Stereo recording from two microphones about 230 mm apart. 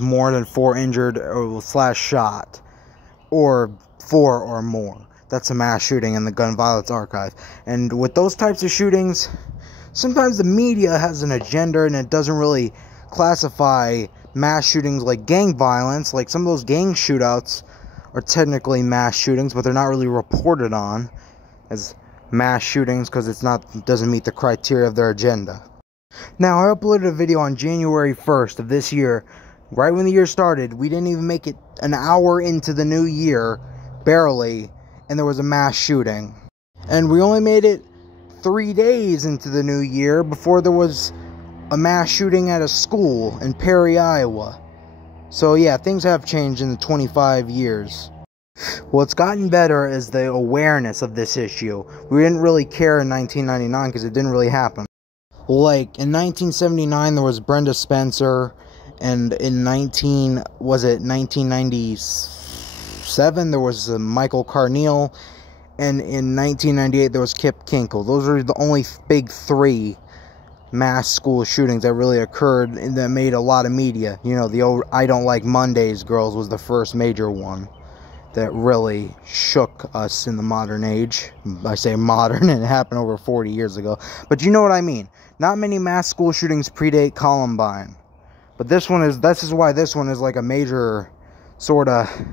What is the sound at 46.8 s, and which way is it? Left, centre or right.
Speech, centre.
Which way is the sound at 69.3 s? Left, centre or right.
Centre.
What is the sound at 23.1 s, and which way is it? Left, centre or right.
Speech, centre.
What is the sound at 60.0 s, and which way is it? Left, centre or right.
Speech, centre.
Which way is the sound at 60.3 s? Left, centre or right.
Centre.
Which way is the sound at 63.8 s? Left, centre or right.
Centre.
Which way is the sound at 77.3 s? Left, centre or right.
Centre.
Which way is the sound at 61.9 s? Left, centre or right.
Centre.